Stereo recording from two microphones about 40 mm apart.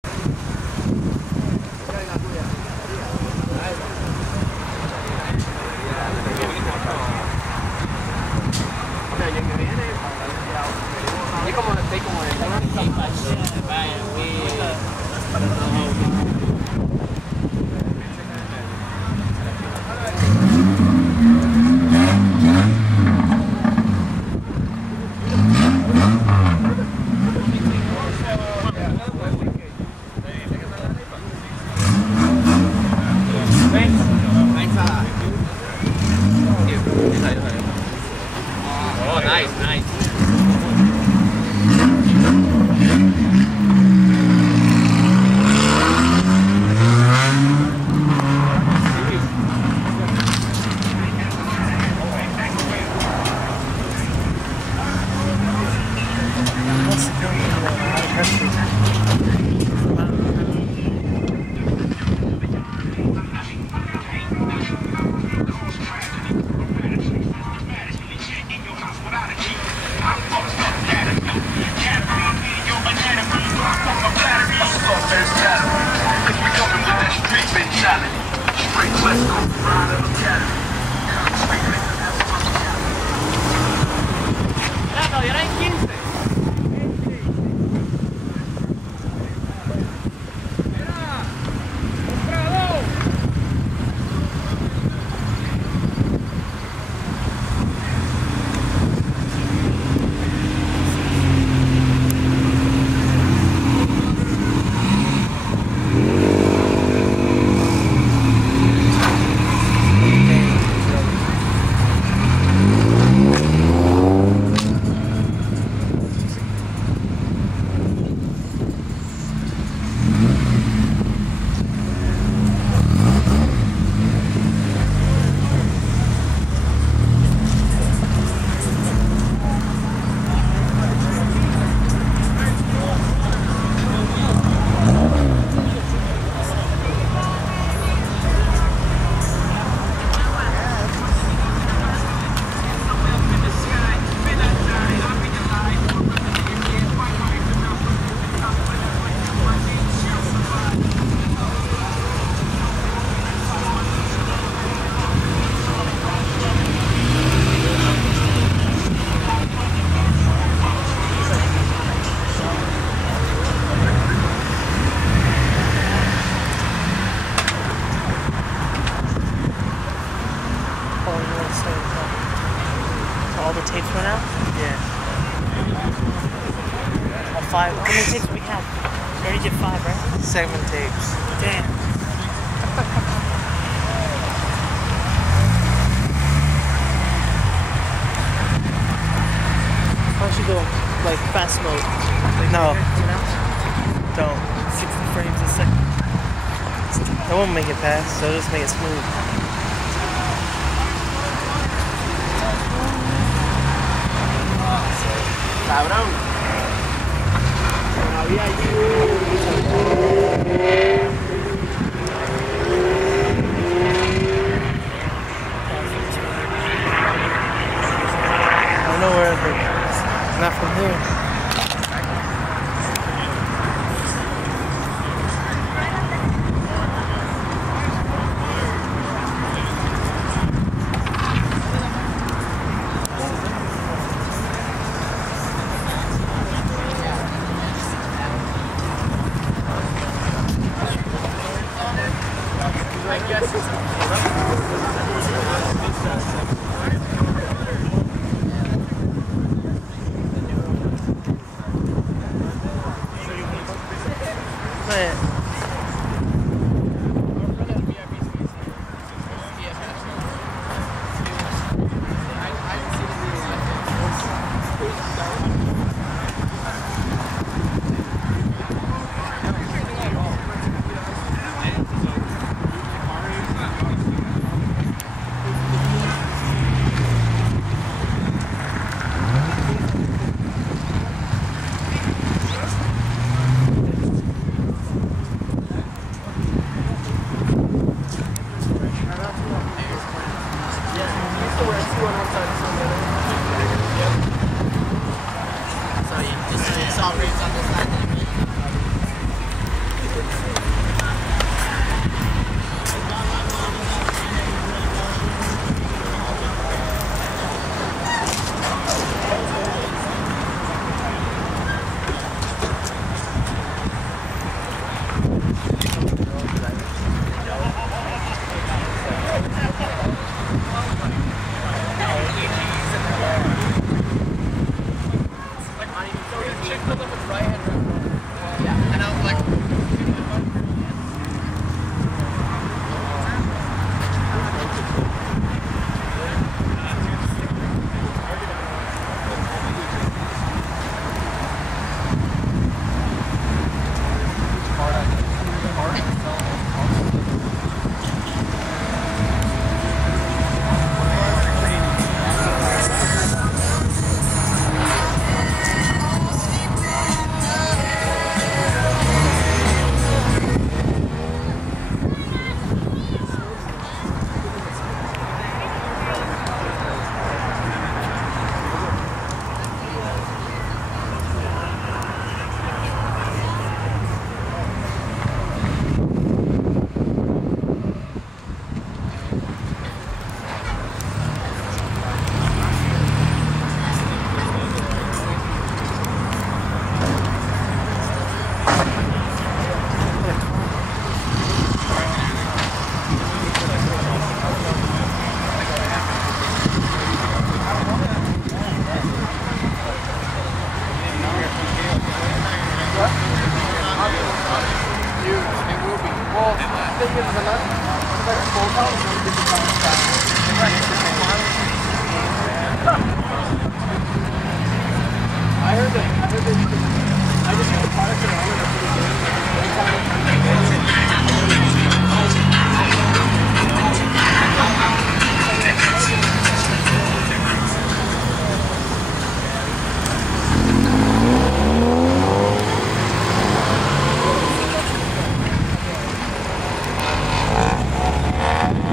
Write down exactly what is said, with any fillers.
Es como estoy como de Oh, nice, nice. All the tapes went out? Yeah. All five? How many tapes do we have? We already did five, right? Segment tapes. Damn. Why don't you go like fast mode? Like no. Don't. sixty frames a second. That won't make it fast, so just make it smooth. Cabrón. Todavía hay I don't know where, but it's not from here. I guess it's I heard that. I heard that. I just heard the products that are on it are pretty good.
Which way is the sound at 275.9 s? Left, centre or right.
Right.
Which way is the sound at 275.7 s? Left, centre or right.
Centre.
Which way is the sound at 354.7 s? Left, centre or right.
Right.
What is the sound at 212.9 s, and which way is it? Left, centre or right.
Vehicle, left.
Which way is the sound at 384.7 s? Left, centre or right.
Centre.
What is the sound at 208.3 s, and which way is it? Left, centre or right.
Vehicle, centre.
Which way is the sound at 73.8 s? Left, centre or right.
Right.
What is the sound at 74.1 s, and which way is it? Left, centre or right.
Music, right.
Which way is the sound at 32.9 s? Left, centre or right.
Centre.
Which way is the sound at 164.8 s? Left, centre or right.
Centre.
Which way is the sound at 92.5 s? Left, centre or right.
Left.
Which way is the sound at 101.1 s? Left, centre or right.
Centre.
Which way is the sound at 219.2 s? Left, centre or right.
Centre.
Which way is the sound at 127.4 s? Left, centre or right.
Centre.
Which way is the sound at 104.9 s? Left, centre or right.
Right.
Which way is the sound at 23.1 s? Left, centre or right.
Centre.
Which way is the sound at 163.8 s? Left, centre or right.
Centre.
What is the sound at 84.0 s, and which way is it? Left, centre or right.
Vehicle, centre.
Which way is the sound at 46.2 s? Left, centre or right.
Centre.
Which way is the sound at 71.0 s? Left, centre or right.
Right.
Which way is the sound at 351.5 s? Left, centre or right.
Right.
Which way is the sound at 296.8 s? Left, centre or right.
Centre.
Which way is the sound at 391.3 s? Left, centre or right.
Left.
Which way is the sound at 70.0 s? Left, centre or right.
Right.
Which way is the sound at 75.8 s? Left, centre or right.
Right.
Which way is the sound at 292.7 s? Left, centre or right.
Centre.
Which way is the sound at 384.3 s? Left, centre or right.
Centre.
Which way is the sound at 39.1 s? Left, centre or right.
Centre.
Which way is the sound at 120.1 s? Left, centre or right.
Centre.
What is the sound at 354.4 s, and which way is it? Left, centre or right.
Music, right.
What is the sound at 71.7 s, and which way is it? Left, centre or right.
Vehicle, centre.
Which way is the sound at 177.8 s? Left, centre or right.
Centre.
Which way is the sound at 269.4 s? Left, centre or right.
Centre.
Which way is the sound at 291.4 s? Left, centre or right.
Centre.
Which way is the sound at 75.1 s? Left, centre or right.
Right.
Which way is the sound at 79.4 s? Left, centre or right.
Right.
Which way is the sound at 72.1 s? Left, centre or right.
Right.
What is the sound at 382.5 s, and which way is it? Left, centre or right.
Vehicle, centre.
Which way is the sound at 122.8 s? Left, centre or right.
Centre.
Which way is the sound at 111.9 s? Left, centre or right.
Centre.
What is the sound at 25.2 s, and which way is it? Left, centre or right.
Vehicle, centre.